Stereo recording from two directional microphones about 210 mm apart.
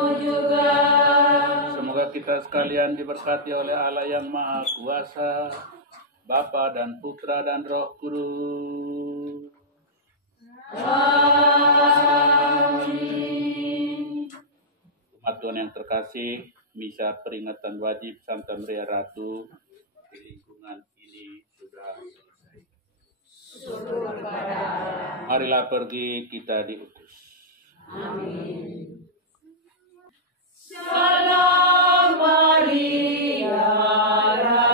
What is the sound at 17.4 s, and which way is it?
Speech, 45° right (ahead or behind).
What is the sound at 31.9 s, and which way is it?
Mantra, 45° right (ahead or behind).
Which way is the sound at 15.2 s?
45° right (ahead or behind).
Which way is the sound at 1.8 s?
45° right (ahead or behind).